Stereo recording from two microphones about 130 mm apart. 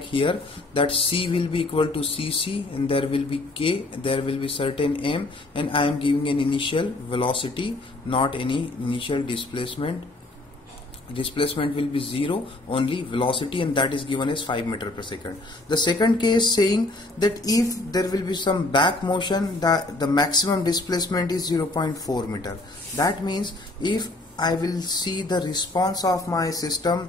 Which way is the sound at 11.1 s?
45° left (ahead or behind).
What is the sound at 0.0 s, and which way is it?
Speech, 40° left (ahead or behind).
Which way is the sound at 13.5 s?
40° left (ahead or behind).